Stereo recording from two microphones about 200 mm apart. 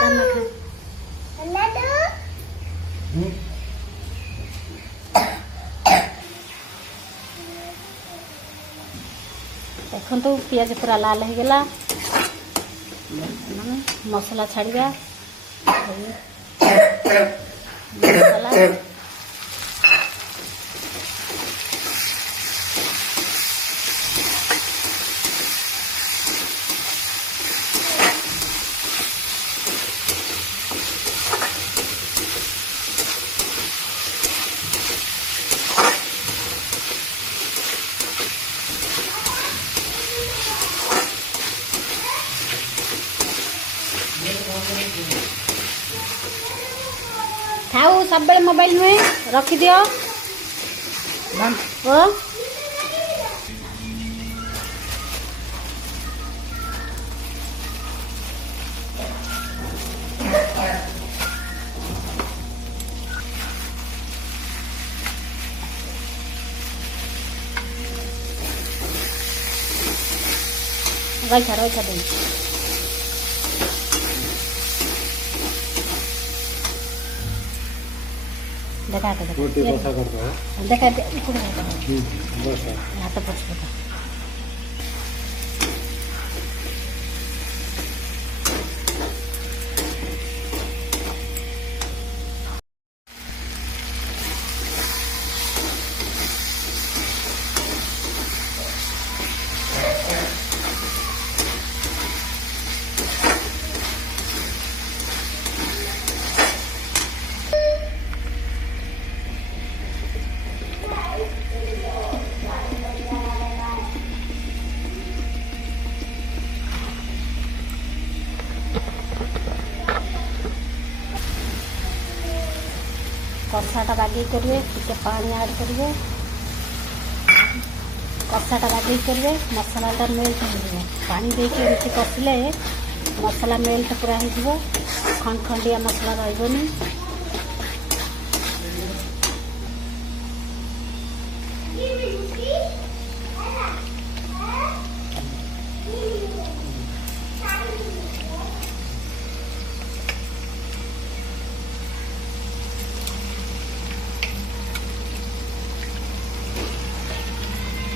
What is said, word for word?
देखो तो पियाज पूरा लाल हो गला मसला छाड़िया मसला थाऊ सब बेले मोबाइल में रखी दियो ओ रखा रखा दे देखा के देखा देखा हाथ पछ कषाटा बागे करेंगे टे पानी ऐड करेंगे कषाटा बागे करेंगे मसलाटा मेल्ट हो पानी देके रुचि कषिले मसला मेल्ट पूरा हो खंड खंडिया मसला रही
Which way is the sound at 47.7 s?
25° right (ahead or behind).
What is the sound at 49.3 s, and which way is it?
Speech, 10° right (ahead or behind).